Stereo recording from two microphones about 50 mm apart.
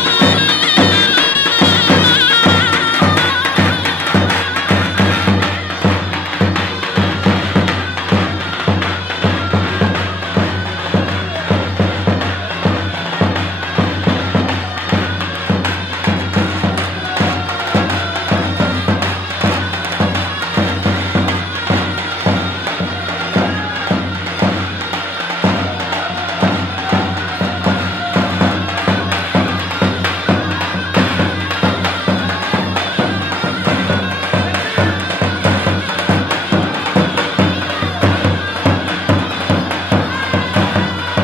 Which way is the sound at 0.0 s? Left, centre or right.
Left.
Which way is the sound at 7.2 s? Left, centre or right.
Centre.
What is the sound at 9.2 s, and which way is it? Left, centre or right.
Music, right.